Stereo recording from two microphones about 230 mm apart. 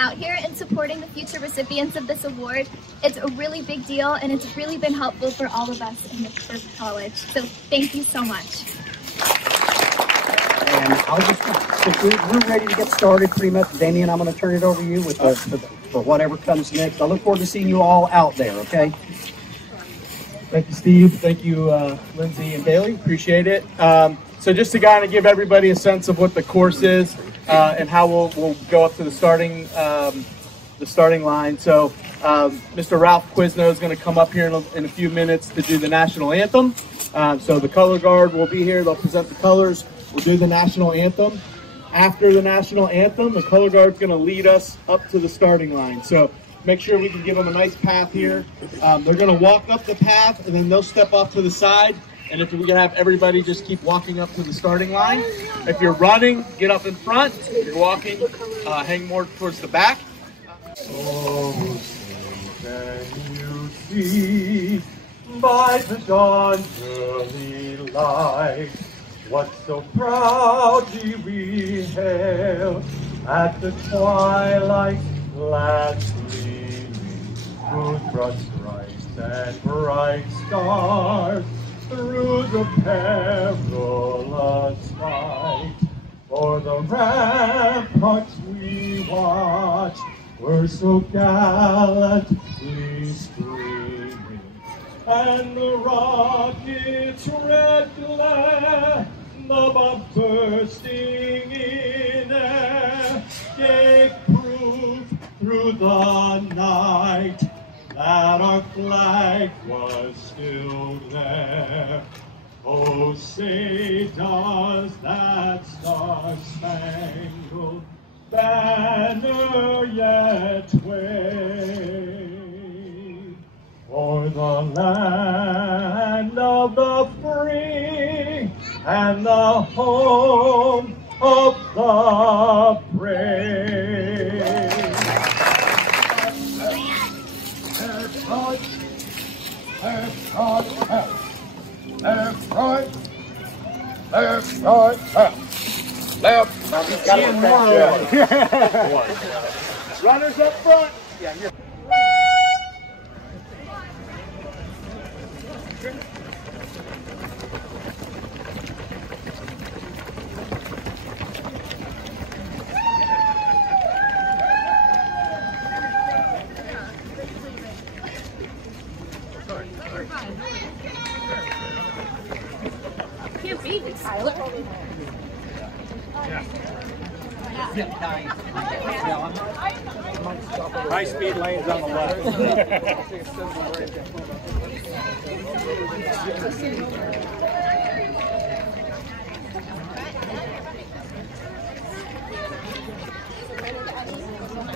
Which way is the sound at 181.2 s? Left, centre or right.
Centre.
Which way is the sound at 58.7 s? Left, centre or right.
Centre.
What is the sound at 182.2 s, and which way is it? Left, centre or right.
Speech, right.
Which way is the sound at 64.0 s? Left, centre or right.
Centre.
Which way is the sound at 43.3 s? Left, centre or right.
Left.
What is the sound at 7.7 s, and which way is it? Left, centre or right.
Speech, centre.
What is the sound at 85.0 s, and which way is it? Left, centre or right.
Speech, left.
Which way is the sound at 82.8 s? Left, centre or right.
Centre.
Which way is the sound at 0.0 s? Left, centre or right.
Centre.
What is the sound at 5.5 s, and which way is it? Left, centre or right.
Speech, left.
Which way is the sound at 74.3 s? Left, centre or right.
Centre.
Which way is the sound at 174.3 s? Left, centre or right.
Centre.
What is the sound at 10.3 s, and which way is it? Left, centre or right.
Applause, right.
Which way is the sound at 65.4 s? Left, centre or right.
Centre.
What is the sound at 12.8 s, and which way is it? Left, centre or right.
Speech, centre.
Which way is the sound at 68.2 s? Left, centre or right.
Centre.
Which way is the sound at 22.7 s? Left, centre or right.
Centre.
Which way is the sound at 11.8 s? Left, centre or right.
Right.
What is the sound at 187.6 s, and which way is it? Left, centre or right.
Run, right.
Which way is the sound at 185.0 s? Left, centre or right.
Right.